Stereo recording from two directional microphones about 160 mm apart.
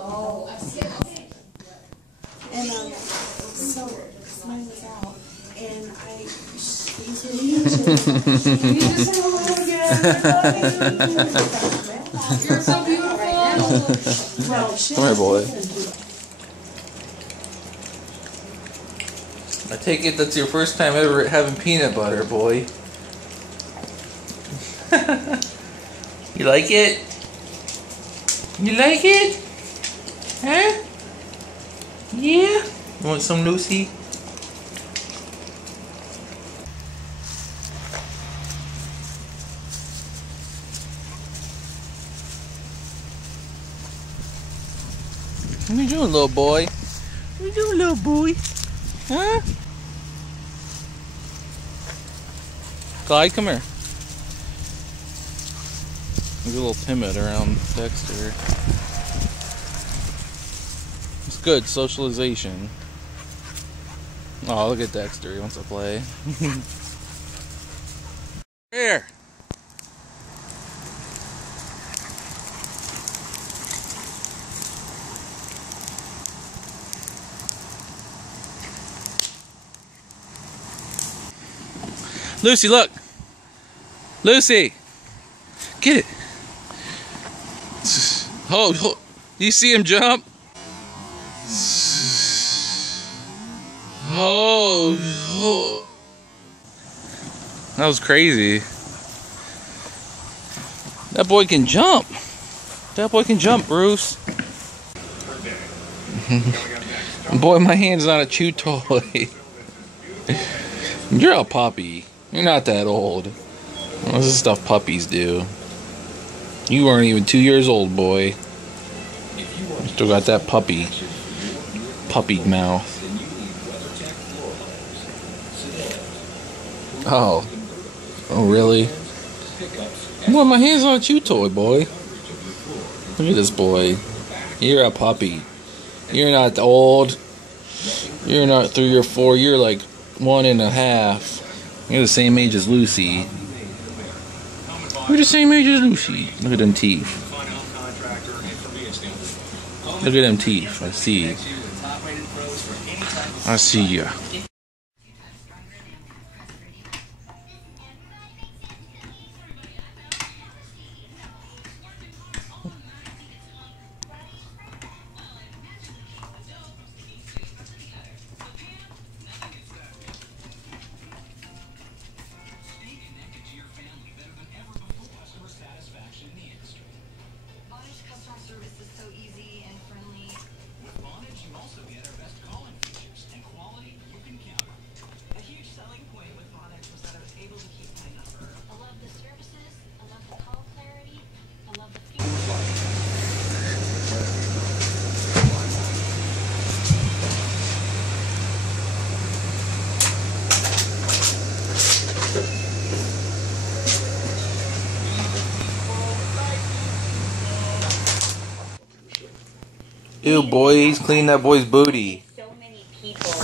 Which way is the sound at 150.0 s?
10° right (ahead or behind).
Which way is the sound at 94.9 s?
Centre (ahead or behind).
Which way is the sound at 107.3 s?
5° right (ahead or behind).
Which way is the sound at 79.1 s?
70° left (ahead or behind).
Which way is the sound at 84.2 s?
5° right (ahead or behind).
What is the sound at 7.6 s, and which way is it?
Speech, 20° left (ahead or behind).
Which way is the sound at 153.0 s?
15° right (ahead or behind).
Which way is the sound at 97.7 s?
10° right (ahead or behind).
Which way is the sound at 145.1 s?
20° right (ahead or behind).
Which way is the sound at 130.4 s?
35° right (ahead or behind).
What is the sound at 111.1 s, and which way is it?
A man's voice, 5° right (ahead or behind).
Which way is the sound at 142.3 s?
15° right (ahead or behind).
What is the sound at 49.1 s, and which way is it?
Speech, 10° right (ahead or behind).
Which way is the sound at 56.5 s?
5° right (ahead or behind).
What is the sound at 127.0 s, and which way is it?
Speech, 20° right (ahead or behind).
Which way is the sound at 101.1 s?
5° left (ahead or behind).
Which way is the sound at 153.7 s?
10° right (ahead or behind).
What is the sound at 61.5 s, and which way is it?
Speech, 5° right (ahead or behind).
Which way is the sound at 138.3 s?
30° right (ahead or behind).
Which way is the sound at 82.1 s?
5° right (ahead or behind).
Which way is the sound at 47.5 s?
5° right (ahead or behind).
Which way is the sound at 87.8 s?
Centre (ahead or behind).